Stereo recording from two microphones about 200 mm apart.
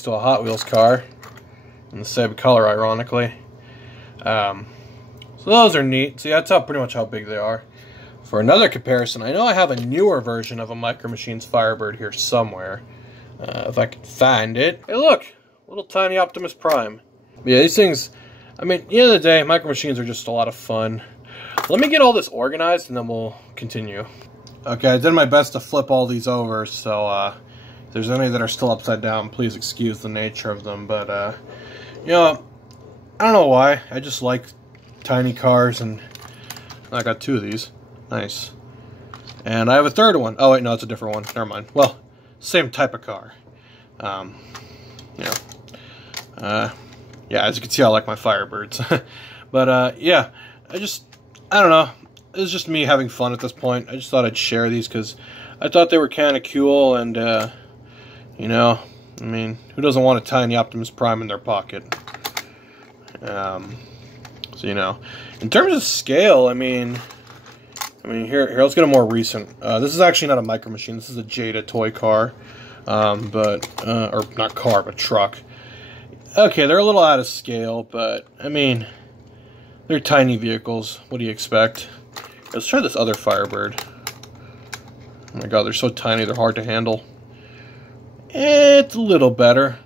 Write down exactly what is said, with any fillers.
Still a Hot Wheels car in the same color, ironically. Um, so those are neat. See, that's how pretty much how big they are. For another comparison, I know I have a newer version of a Micro Machines Firebird here somewhere. Uh, if I can find it. Hey, look! Little tiny Optimus Prime. But yeah, these things, I mean, at the end of the day, Micro Machines are just a lot of fun. Let me get all this organized and then we'll continue. Okay, I did my best to flip all these over, so uh, if there's any that are still upside down, please excuse the nature of them. But, uh, you know, I don't know why. I just like tiny cars, and I got two of these. Nice. And I have a third one. Oh, wait, no, it's a different one. Never mind. Well, same type of car. Um, you know. Uh, yeah, as you can see, I like my Firebirds. But, uh, yeah, I just, I don't know. It's just me having fun at this point. I just thought I'd share these because I thought they were kind of cool, and, uh, you know, I mean, who doesn't want a tiny Optimus Prime in their pocket? Um, so, you know, in terms of scale, I mean, I mean, here, here, let's get a more recent. Uh, this is actually not a Micro Machine. This is a Jada toy car, um, but, uh, or not car, but truck. Okay, they're a little out of scale, but, I mean, they're tiny vehicles. What do you expect? Let's try this other Firebird. Oh my god, they're so tiny, they're hard to handle. It's a little better.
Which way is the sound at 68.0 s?
10° right (ahead or behind).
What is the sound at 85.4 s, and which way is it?
Speech, 5° right (ahead or behind).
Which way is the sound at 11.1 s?
15° right (ahead or behind).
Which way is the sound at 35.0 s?
15° right (ahead or behind).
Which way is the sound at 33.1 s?
5° right (ahead or behind).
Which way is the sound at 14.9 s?
10° left (ahead or behind).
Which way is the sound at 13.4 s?
30° left (ahead or behind).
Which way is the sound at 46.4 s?
Centre (ahead or behind).